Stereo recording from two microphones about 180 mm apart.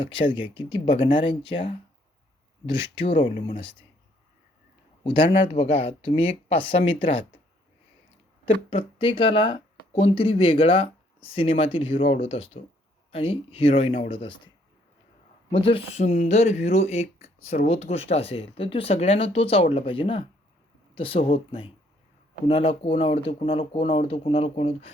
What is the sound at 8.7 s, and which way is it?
Speech, 30° left (ahead or behind).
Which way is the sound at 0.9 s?
30° left (ahead or behind).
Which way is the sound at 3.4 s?
30° left (ahead or behind).